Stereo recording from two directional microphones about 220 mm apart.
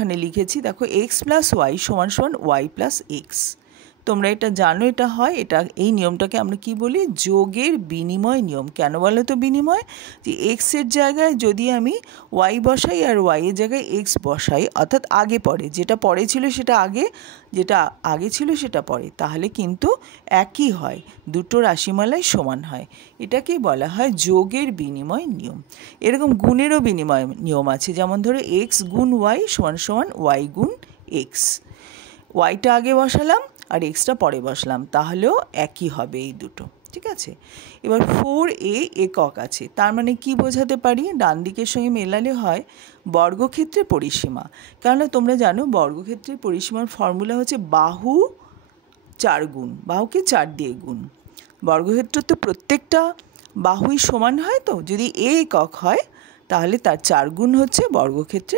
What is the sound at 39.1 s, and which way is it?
Speech, 50° right (ahead or behind).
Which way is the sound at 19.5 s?
50° right (ahead or behind).